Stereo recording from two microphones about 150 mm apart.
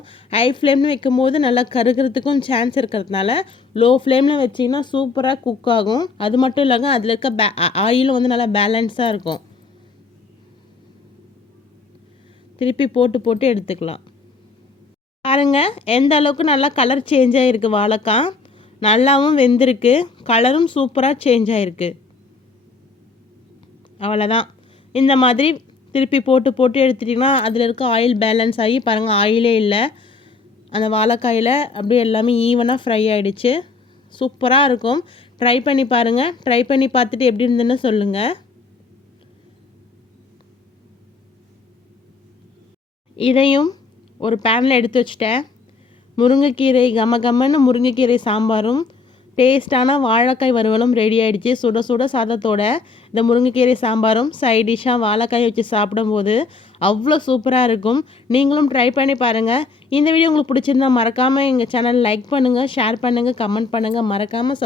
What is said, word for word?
High ஃப்ளேமில் வைக்கும் போது நல்லா கருகிறதுக்கும் சான்ஸ் இருக்கிறதுனால லோ ஃப்ளேமில் வச்சிங்கன்னா சூப்பராக குக் ஆகும். அது மட்டும் இல்லைங்க, அதில் இருக்க பே ஆயிலும் வந்து நல்லா பேலன்ஸாக இருக்கும். திருப்பி போட்டு போட்டு எடுத்துக்கலாம். பாருங்கள் எந்த அளவுக்கு நல்லா கலர் சேஞ்ச் ஆகிருக்கு. வாழைக்காய் நல்லாவும் வெந்திருக்கு, கலரும் சூப்பராக சேஞ்ச் ஆகிருக்கு. அவ்வளோதான். இந்த மாதிரி திருப்பி போட்டு போட்டு எடுத்துட்டிங்கன்னா அதில் இருக்க ஆயில் பேலன்ஸ் ஆகி பாருங்கள் ஆயிலே இல்லை. அந்த வாழைக்காயில் அப்படியே எல்லாமே ஈவனாக ஃப்ரை ஆகிடுச்சு. சூப்பராக இருக்கும். ட்ரை பண்ணி பாருங்கள். ட்ரை பண்ணி பார்த்துட்டு எப்படி இருந்துன்னு சொல்லுங்கள். இதையும் ஒரு பேனில் எடுத்து வச்சுட்டேன். முருங்கைக்கீரை கம கம்மன்னு முருங்கைக்கீரை சாம்பாரும் டேஸ்டான வாழைக்காய் வறுவலும் ரெடி ஆகிடுச்சு. சுட சுட சாதத்தோட இந்த முருங்கைக்கீரை சாம்பாரும் சைட் டிஷ்ஷாக வாழைக்காய் வச்சு சாப்பிடும்போது அவ்வளோ சூப்பராக இருக்கும். நீங்களும் ட்ரை பண்ணி பாருங்கள். இந்த வீடியோ உங்களுக்கு பிடிச்சிருந்தா மறக்காமல் எங்கள் சேனல் லைக் பண்ணுங்கள், ஷேர் பண்ணுங்கள், கமெண்ட் பண்ணுங்கள். மறக்காமல்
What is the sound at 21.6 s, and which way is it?
Speech, 40° left (ahead or behind).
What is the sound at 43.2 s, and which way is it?
Speech, 35° left (ahead or behind).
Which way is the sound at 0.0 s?
35° left (ahead or behind).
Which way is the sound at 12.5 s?
35° left (ahead or behind).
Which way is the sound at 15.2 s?
35° left (ahead or behind).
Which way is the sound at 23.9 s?
40° left (ahead or behind).